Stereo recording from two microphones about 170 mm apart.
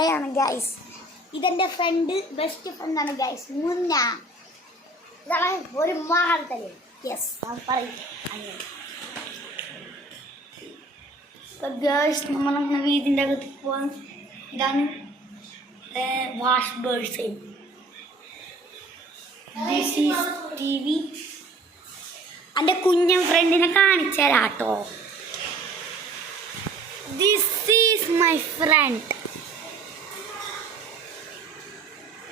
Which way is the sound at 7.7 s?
25° right (ahead or behind).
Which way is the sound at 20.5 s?
15° right (ahead or behind).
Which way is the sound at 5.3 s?
15° left (ahead or behind).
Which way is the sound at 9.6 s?
10° right (ahead or behind).